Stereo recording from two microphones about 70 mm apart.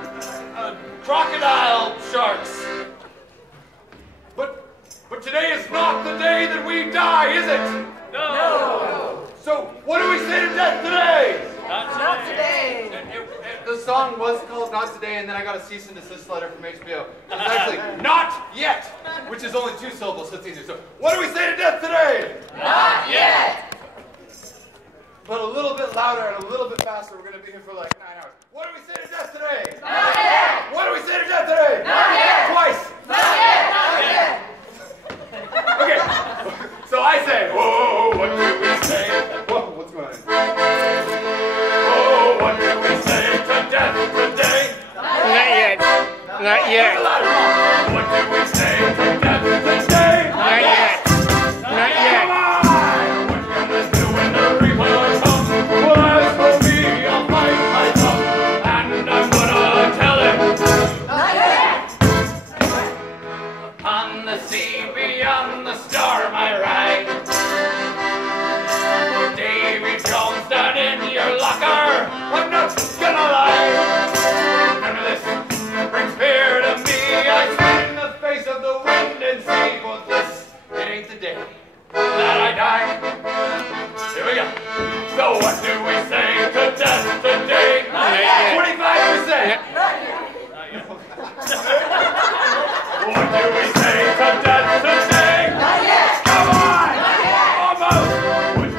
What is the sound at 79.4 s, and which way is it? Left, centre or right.
Music, centre.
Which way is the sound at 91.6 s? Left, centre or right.
Left.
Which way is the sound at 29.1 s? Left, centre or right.
Right.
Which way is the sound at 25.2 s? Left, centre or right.
Right.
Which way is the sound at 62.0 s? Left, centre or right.
Centre.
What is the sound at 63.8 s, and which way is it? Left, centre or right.
Music, centre.